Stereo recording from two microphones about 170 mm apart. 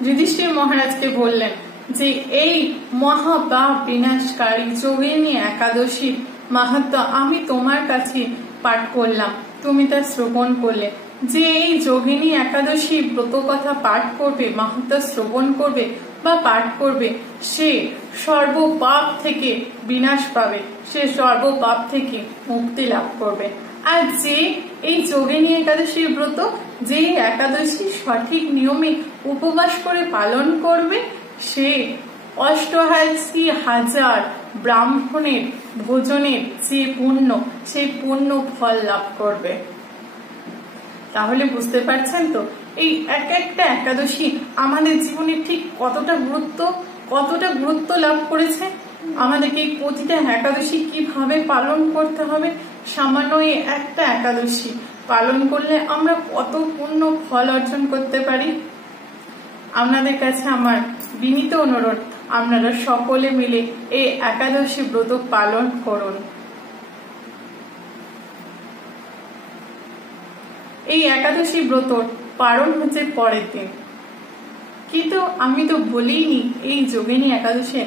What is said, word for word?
যুধিষ্ঠির মহারাজকে বললেন যে এই মহাপাপ বিনাশকারী যোগিনী একাদশীর মাহাত্ম্য আমি তোমার কাছে পাঠ করলাম, তুমি তা শ্রবণ করলে। যে এই যোগিনী একাদশী ব্রত কথা পাঠ করবে, মাহাত্ম্য শ্রবণ করবে বা পাঠ করবে, সে সর্বপাপ থেকে বিনাশ পাবে, সে সর্বপাপ থেকে মুক্তি লাভ করবে। আর যে এই যোগিনী একাদশীর ব্রত, যে একাদশী সঠিক নিয়মে উপবাস করে পালন করবে, সে অষ্টআশি হাজার ব্রাহ্মণের ভোজনের যে পুণ্য, সেই পুণ্য ফল লাভ করবে। তাহলে বুঝতে পারছেন তো এই এক একটা একাদশী আমাদের জীবনে ঠিক কতটা গুরুত্ব কতটা গুরুত্ব লাভ করেছে। আমাদেরকে প্রতিটা একাদশী কিভাবে পালন করতে হবে, সামান্য একটা একাদশী পালন করলে আমরা কত পূর্ণ ফল অর্জন করতে পারি। আপনাদের কাছে আমার বিনীত অনুরোধ, আপনারা সকলে মিলে এই একাদশী ব্রত পালন করুন। এই একাদশী ব্রত পালন হচ্ছে পরের দিন, কিন্তু আমি তো বলিনি এই যোগিনী একাদশী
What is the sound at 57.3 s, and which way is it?
A woman's voice, 15° right (ahead or behind).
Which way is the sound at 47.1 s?
15° right (ahead or behind).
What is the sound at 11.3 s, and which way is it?
A woman's voice, 15° right (ahead or behind).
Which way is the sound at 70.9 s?
15° right (ahead or behind).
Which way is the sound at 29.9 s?
15° right (ahead or behind).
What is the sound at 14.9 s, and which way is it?
A woman's voice, 15° right (ahead or behind).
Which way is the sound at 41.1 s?
15° right (ahead or behind).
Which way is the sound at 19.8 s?
15° right (ahead or behind).